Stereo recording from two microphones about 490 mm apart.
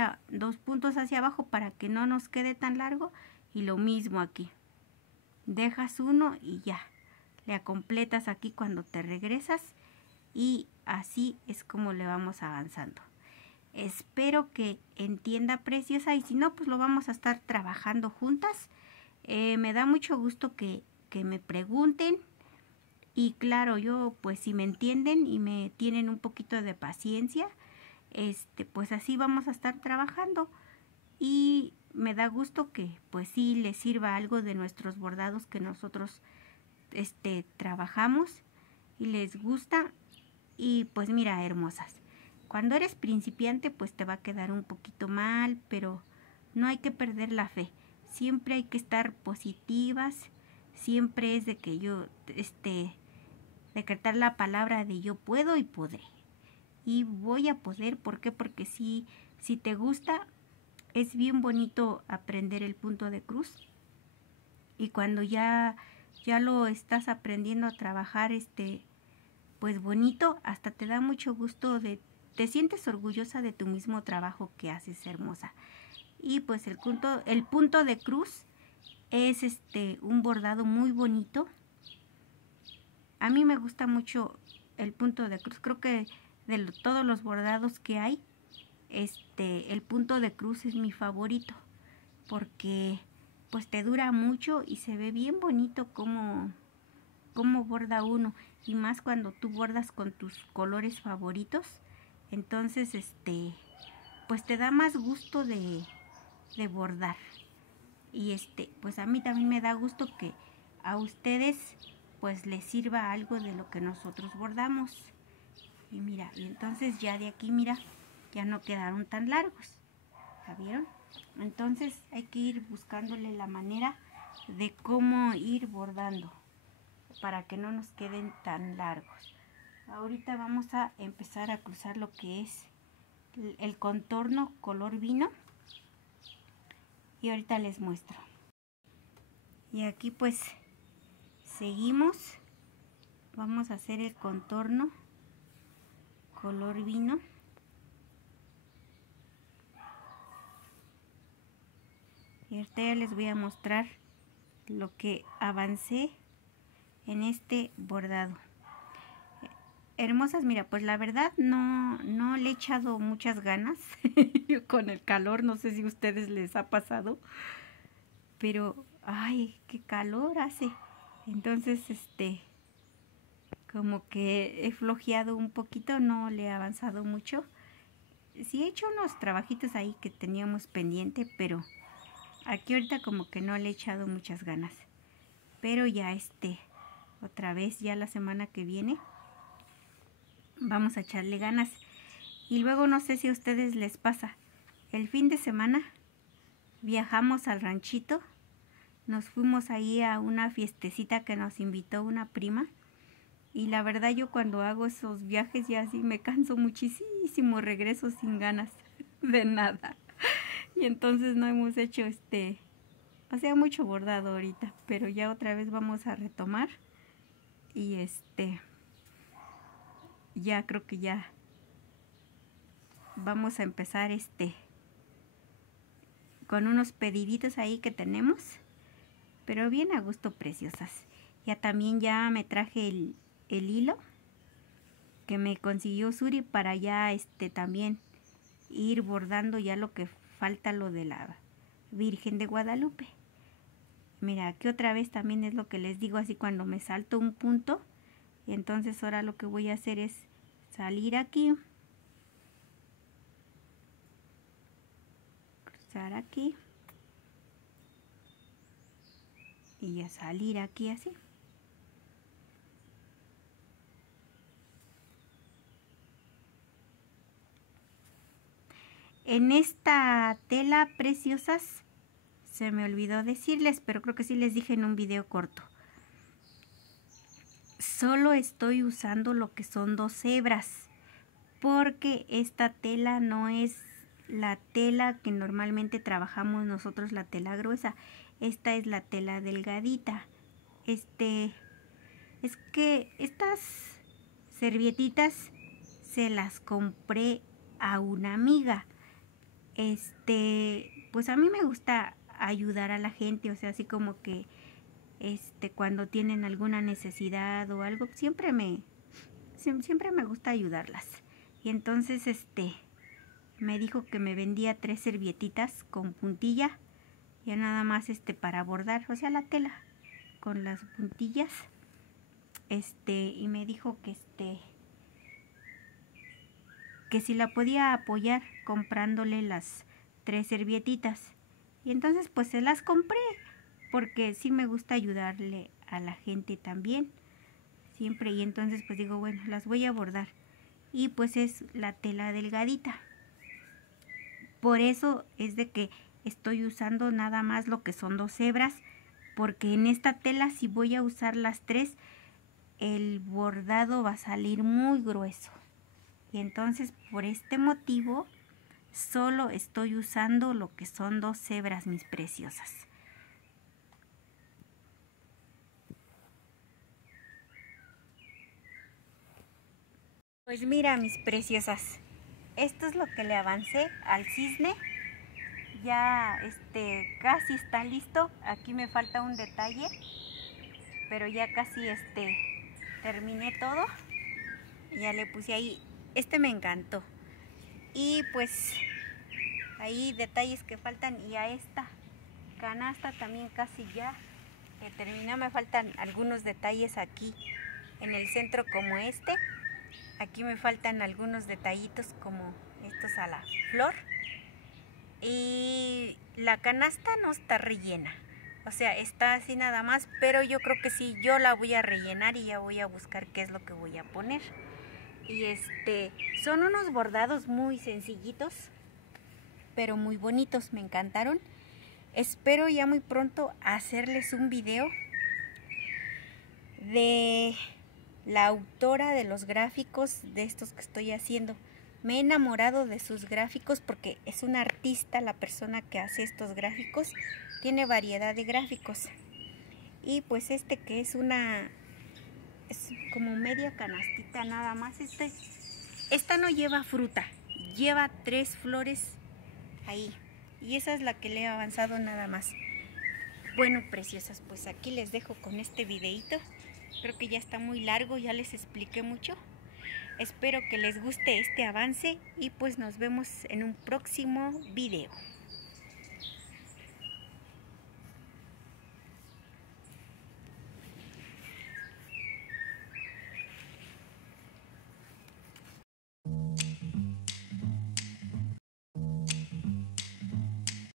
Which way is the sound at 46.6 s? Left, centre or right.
Right.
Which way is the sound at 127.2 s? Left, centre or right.
Right.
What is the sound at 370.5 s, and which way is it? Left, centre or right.
A woman's voice, right.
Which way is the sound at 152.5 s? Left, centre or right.
Right.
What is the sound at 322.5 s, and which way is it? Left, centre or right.
A woman's voice, right.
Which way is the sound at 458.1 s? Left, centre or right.
Right.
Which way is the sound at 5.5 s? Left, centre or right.
Right.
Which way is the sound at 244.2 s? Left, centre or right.
Right.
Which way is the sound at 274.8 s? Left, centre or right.
Right.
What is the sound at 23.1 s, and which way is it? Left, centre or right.
Speech, right.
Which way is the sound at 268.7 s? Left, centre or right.
Right.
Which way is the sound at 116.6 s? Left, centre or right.
Right.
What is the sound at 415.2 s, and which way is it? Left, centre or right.
Speech, right.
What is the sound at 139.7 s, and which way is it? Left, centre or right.
Speech, right.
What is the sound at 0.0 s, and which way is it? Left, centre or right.
A woman's voice, right.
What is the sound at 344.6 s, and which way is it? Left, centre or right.
A woman's voice, right.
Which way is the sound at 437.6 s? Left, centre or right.
Right.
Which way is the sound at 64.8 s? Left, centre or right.
Right.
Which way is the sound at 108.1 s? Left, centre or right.
Right.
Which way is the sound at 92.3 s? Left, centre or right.
Right.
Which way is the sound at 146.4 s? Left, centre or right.
Right.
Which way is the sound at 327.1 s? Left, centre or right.
Right.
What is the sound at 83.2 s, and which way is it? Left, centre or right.
Speech, right.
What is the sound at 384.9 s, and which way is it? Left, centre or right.
A woman's voice, right.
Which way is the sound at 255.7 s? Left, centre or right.
Right.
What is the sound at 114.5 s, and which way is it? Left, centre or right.
Speech, right.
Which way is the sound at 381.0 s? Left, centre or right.
Right.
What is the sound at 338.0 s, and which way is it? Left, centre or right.
Speech, right.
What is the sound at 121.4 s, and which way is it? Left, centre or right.
Speech, right.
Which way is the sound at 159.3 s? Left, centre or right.
Right.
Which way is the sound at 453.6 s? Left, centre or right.
Right.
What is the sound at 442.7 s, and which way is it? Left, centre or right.
A woman's voice, right.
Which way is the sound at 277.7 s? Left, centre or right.
Right.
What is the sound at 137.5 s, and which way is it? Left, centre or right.
Speech, right.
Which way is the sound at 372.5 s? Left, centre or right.
Right.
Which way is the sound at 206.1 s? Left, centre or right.
Right.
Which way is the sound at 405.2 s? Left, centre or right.
Right.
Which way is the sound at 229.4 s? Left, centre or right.
Right.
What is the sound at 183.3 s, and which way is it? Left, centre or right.
Speech, right.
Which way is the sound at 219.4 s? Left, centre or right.
Centre.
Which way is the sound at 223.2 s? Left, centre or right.
Right.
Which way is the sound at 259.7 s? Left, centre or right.
Right.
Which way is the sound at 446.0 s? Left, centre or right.
Right.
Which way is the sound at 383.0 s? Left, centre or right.
Right.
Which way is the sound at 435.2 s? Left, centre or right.
Right.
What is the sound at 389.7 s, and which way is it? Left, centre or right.
A woman's voice, right.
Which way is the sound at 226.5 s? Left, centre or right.
Right.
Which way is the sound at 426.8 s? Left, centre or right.
Right.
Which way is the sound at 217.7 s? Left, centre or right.
Right.